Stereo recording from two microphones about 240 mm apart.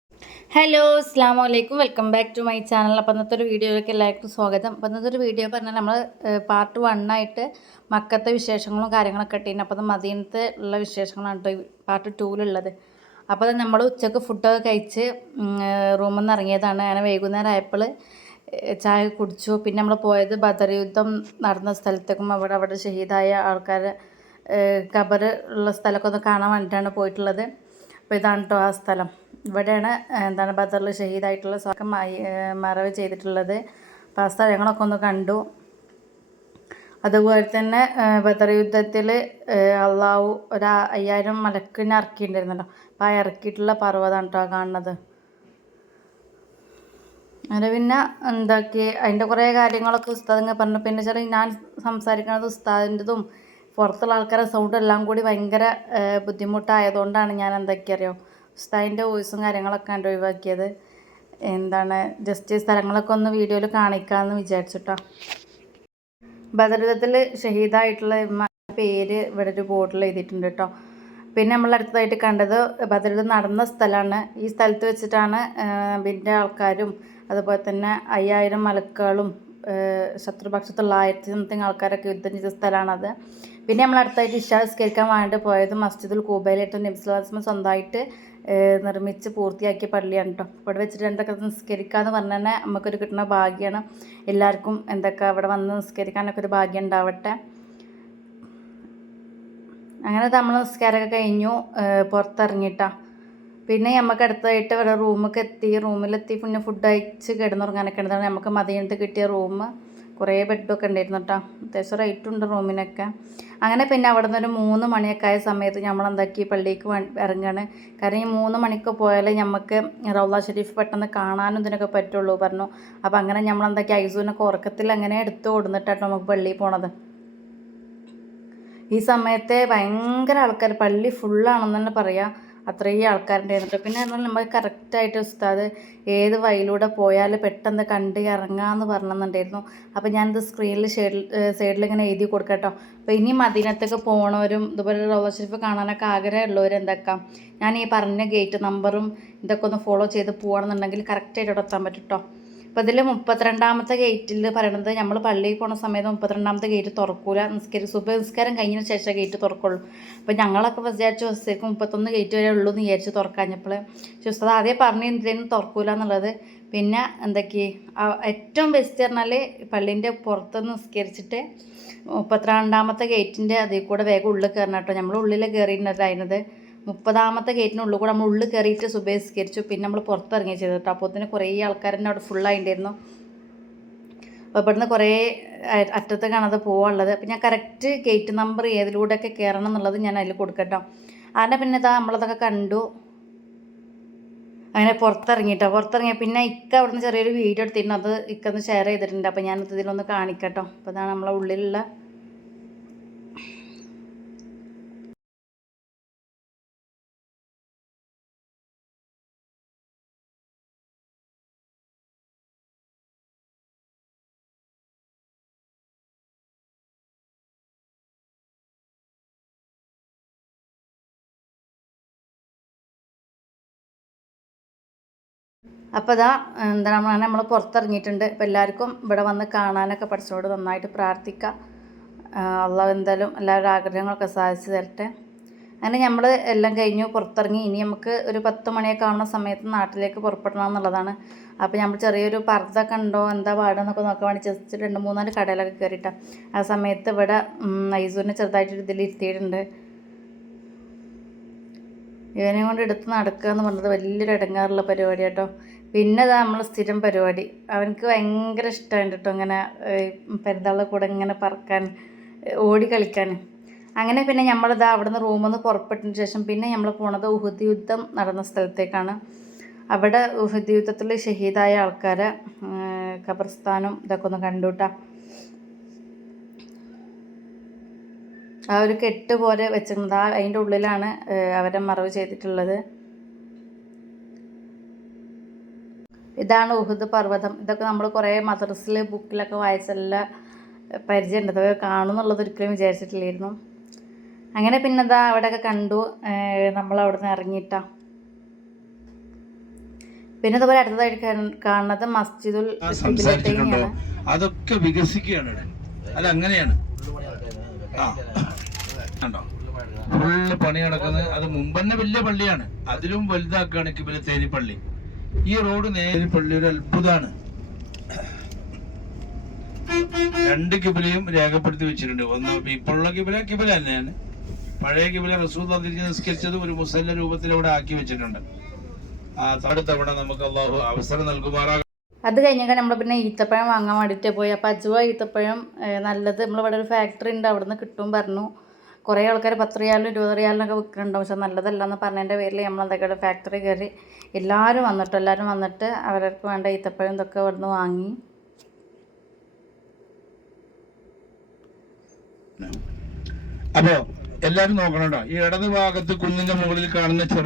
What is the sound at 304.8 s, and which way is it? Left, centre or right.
A man's voice, centre.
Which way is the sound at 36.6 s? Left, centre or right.
Centre.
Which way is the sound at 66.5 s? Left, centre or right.
Centre.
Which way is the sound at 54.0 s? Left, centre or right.
Centre.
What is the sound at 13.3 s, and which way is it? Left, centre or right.
A woman's voice, centre.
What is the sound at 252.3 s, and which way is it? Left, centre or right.
Speech, centre.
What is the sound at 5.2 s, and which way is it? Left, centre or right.
A woman's voice, right.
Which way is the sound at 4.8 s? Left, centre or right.
Centre.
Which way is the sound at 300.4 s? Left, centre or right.
Centre.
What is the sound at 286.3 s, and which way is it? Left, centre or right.
Speech, centre.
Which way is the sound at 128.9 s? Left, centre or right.
Centre.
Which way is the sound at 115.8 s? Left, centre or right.
Centre.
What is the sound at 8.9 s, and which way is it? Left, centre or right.
A woman's voice, right.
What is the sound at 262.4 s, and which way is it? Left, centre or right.
A woman's voice, centre.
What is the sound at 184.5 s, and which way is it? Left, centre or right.
A woman's voice, centre.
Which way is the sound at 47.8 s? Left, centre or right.
Centre.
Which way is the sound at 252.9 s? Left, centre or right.
Centre.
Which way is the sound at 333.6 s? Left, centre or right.
Centre.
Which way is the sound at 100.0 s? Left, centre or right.
Centre.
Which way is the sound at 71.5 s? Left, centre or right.
Centre.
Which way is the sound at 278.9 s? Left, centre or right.
Centre.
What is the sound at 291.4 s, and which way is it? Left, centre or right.
Speech, centre.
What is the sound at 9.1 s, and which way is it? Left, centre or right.
A woman's voice, centre.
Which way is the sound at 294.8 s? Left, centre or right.
Centre.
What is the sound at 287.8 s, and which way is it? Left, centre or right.
Speech, centre.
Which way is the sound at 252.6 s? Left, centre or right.
Centre.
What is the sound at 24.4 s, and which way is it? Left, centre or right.
Speech, centre.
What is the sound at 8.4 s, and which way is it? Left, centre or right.
A woman's voice, centre.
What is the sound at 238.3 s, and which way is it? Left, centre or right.
A woman's voice, centre.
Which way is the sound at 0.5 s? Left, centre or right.
Right.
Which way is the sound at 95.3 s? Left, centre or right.
Centre.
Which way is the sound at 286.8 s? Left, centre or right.
Centre.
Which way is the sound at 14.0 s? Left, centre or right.
Right.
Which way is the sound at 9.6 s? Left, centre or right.
Right.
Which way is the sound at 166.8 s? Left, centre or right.
Centre.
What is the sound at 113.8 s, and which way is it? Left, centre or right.
Speech, centre.